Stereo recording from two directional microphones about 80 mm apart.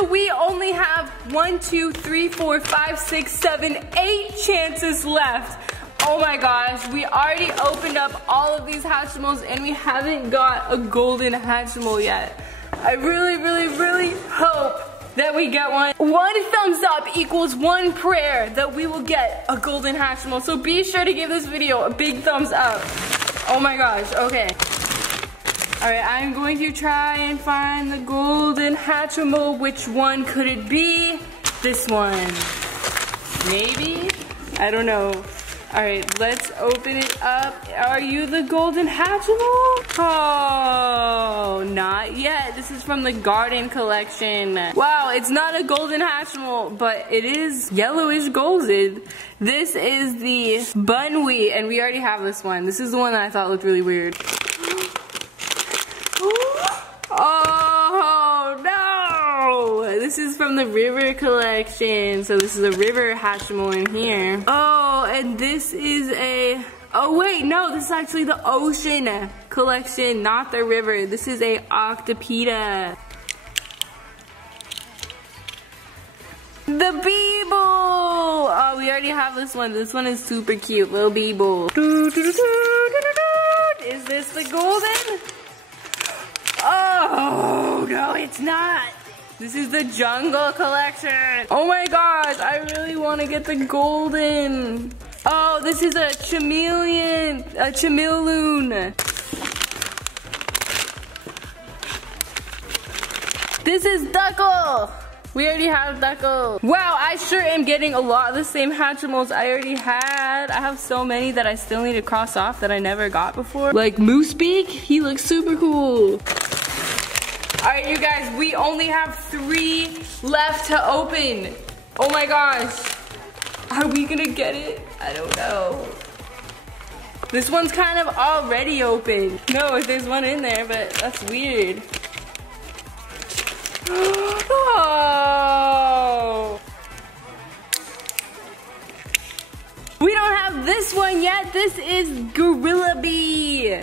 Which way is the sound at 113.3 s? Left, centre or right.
Right.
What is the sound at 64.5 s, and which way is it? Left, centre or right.
Speech, right.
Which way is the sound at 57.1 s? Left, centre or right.
Right.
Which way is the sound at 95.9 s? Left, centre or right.
Centre.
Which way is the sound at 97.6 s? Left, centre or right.
Right.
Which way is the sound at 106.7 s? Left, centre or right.
Right.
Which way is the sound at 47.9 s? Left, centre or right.
Right.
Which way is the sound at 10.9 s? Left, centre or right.
Right.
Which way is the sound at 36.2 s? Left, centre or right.
Right.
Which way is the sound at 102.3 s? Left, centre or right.
Centre.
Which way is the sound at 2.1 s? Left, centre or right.
Right.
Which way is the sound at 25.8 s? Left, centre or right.
Right.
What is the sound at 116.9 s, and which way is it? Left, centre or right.
Crumpling, centre.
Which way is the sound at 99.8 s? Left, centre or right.
Centre.